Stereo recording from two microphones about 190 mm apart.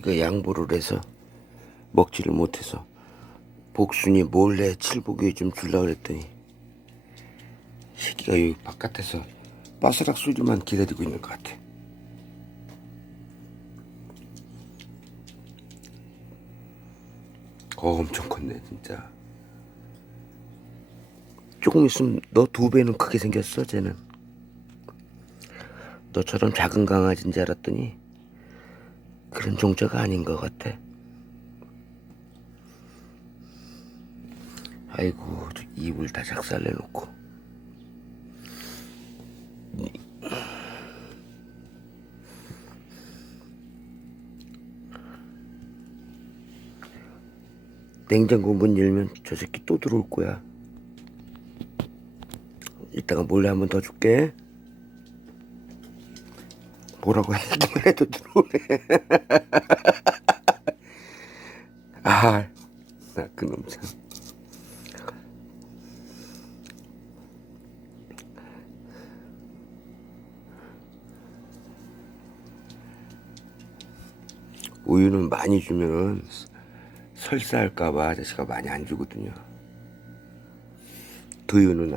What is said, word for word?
그 양보를 해서 먹지를 못해서 복순이 몰래 칠복이 좀 주려고 그랬더니 새끼가 여기 바깥에서 바스락 소리만 기다리고 있는 것 같아. 어, 엄청 컸네 진짜. 조금 있으면 너 두 배는 크게 생겼어. 쟤는 너처럼 작은 강아지인 줄 알았더니 그런 종자가 아닌 것 같아. 아이고, 입을 다 작살내놓고. 냉장고 문 열면 저 새끼 또 들어올 거야. 이따가 몰래 한 번 더 줄게. 뭐라고 하기만 해도 들어오네. 아, 나 그놈 참. 우유는 많이 주면은 설사할까봐 자식아 많이 안 주거든요. 두유는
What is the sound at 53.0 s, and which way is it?
Speech, 10° left (ahead or behind).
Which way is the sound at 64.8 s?
15° left (ahead or behind).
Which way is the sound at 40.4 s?
5° right (ahead or behind).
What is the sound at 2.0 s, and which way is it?
Speech, 25° left (ahead or behind).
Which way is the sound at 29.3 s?
5° left (ahead or behind).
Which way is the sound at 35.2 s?
15° right (ahead or behind).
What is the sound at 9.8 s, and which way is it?
Speech, 40° left (ahead or behind).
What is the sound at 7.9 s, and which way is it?
Speech, 40° left (ahead or behind).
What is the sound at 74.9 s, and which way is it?
Speech, 5° left (ahead or behind).